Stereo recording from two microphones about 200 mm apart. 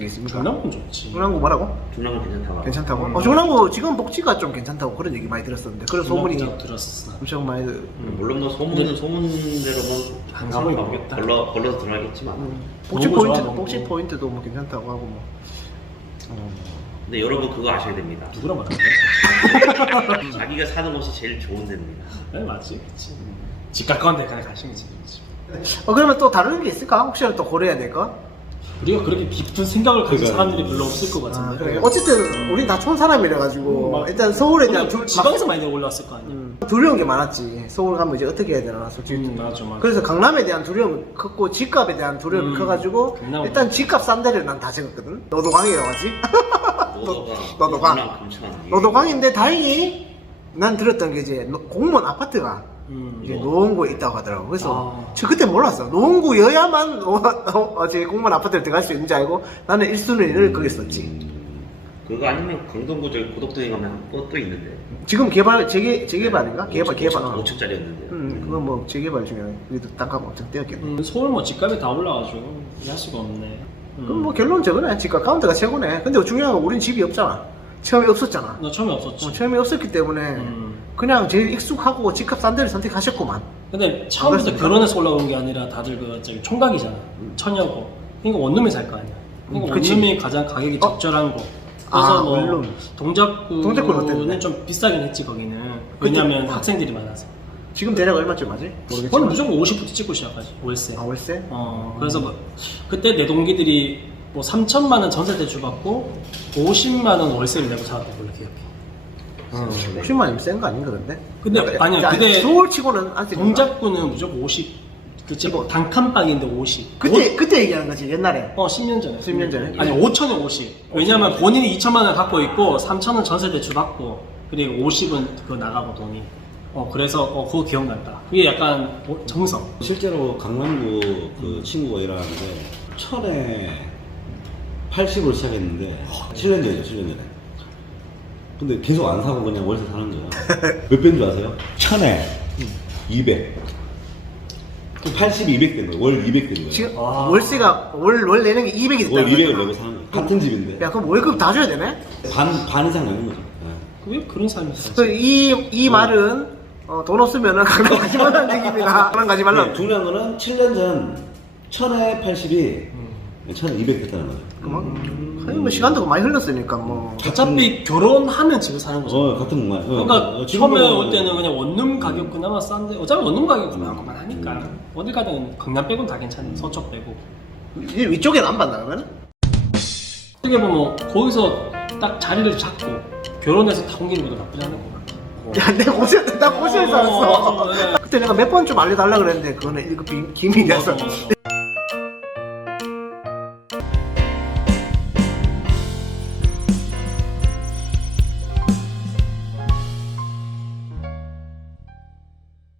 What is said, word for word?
중랑구 좋지. 중랑구 뭐라고? 중랑구 괜찮다고. 괜찮다고? 음. 어, 중랑구 지금 복지가 좀 괜찮다고 그런 얘기 많이 들었었는데 그런 소문이 들었었어. 엄청 많이. 음. 물론 뭐 소문은 소문대로는 안 가면 가보겠다. 걸러 걸러서 들어가겠지만. 음. 복지 포인트, 좋아, 복지 포인트도 뭐 괜찮다고 하고 뭐. 어. 근데 여러분 그거 아셔야 됩니다. 누구랑 말하는 거야? 자기가 사는 곳이 제일 좋은 데입니다. 네 맞지, 그렇지. 집 가까운 데 그냥 가시면 되지. 어 그러면 또 다른 게 있을까? 혹시라도 또 고려해야 될까? 우리가 그렇게 깊은 생각을 가진 사람들이 별로 없을 것 같은데. 아, 그래. 어쨌든 우리 다 촌 사람이라가지고 음, 일단 서울에 대한 둘, 지방에서 많이 올라왔을 거 아니야. 음, 두려운 게 많았지. 서울 가면 이제 어떻게 해야 되나 솔직히. 음, 맞아, 맞아. 그래서 강남에 대한 두려움이 컸고 집값에 대한 두려움이 음, 커가지고 강남. 일단 집값 싼 데를 난 다 적었거든. 노도광이라고 하지. 노도광. 노도광. 노도광인데 다행히 난 들었던 게 이제 공무원 아파트가 음, 이제 뭐. 노원구에 있다고 하더라고. 그래서 아. 저 그때 몰랐어. 노원구여야만 어, 어, 제 공무원 아파트를 들어갈 수 있는지 알고 나는 일 순위를 음, 거기 썼지. 음, 그거 아니면 강동구 저기 고덕동에 가면 또, 또 있는데. 지금 개발 재개 재개발인가? 네. 개발 개발. 오천 짜리였는데. 음, 음, 그건 뭐 재개발 중에 그래도 땅값 엄청 떼었겠네. 음, 서울 뭐 집값이 다 올라가지고 할 수가 없네. 음. 그럼 뭐 결론 저거네. 집값 카운트가 최고네. 근데 중요한 건 우린 집이 없잖아. 처음에 없었잖아. 나 처음에 없었지. 어, 처음에 없었기 때문에. 음. 그냥 제일 익숙하고 집값 싼 데를 선택하셨구만. 근데 처음부터 결혼해서 올라온 게 아니라 다들 그 저기 총각이잖아. 음. 처녀고. 그러니까 원룸에 살 거 아니야. 그러니까 음, 원룸이 가장 가격이 어? 적절한 거. 그래서 아, 뭐 원룸. 동작구는 동작구는 좀 비싸긴 했지 거기는. 왜냐면 그때, 학생들이 많아서. 지금 대략 얼마쯤 하지? 모르겠지만. 그건 무조건 오십부터 찍고 시작하지. 월세. 아 월세? 어. 음. 그래서 뭐 그때 내 동기들이 뭐 삼천만 원 전세 대출 받고 오십만 원 월세를 내고 살았던 걸로 기억해. 음, 오십만 원이면 센 거 아닌가 근데? 근데 아니야. 근데 서울치고는 아직 동작구는 무조건 오십. 그치 뭐 단칸방인데 오십. 그때 오... 그때 얘기하는 거지 옛날에. 어 십 년 전에. 십 년 전에. 아니 오천에 오십. 왜냐면 본인이 이천만 원 갖고 있고 삼천 원 전세 대출 받고 그리고 오십은 그거 나가고 돈이. 어 그래서 어 그거 기억난다. 그게 약간 정성. 실제로 강남구 그 친구가 일하는데 천에 팔십으로 시작했는데 칠 년 전이죠 칠 년 전에. 근데 계속 안 사고 그냥 월세 사는 거야. 몇 배인 줄 아세요? 천에 음. 이백. 팔십, 이백 된 거야. 월 이백 된 거야. 지금 아. 월세가 월, 월 내는 게 이백이 됐다. 월 이백을 내고 사는 거야. 같은 집인데. 야, 그럼 월급 다 줘야 되네? 반, 반 이상 내는 거죠. 네. 왜 그런 삶이 살지? 이, 이 음. 말은 어, 돈 없으면은 강남 가지 말라는 얘기입니다. 강남 가지 말라. 네, 중요한 거는 칠 년 전 천에 팔십이 음. 천에 이백 됐다는 거죠. 그만? 음. 아니 뭐 시간도 많이 흘렀으니까 뭐 어차피 같은... 결혼하면 집에 사는 거죠. 어, 같은 공간. 어, 그러니까 어, 처음에 올 때는 그냥 원룸 가격 그나마 싼데 어차피 원룸 가격 그나마 하니까 음. 어딜 가든 강남 빼고는 다 괜찮아. 음. 서쪽 빼고. 위쪽에는 안 받나 그러면? 어떻게 보면 거기서 딱 자리를 잡고 결혼해서 다 옮기는 것도 나쁘지 않은 것 같아. 어. 야, 내가 고시에 나 고시에 살았어. 어, 그때 내가 몇 번 좀 알려달라 그랬는데 그거는 일급 기밀이었어.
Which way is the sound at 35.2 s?
20° left (ahead or behind).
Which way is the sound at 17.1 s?
55° left (ahead or behind).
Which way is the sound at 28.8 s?
25° left (ahead or behind).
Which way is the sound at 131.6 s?
30° left (ahead or behind).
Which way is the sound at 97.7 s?
10° right (ahead or behind).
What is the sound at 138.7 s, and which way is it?
Speech, 30° left (ahead or behind).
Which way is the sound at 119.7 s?
20° left (ahead or behind).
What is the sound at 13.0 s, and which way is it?
Speech, 10° right (ahead or behind).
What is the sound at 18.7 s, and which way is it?
Speech, centre (ahead or behind).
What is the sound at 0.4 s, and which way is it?
Speech, 25° left (ahead or behind).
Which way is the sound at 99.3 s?
25° left (ahead or behind).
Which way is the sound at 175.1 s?
20° left (ahead or behind).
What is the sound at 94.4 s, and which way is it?
Speech, 25° left (ahead or behind).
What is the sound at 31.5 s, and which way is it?
A man's voice, 15° right (ahead or behind).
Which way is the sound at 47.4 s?
Centre (ahead or behind).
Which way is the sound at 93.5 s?
5° right (ahead or behind).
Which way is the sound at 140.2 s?
10° right (ahead or behind).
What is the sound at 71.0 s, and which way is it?
A man's voice, 20° left (ahead or behind).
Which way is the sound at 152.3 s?
30° left (ahead or behind).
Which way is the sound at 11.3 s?
55° left (ahead or behind).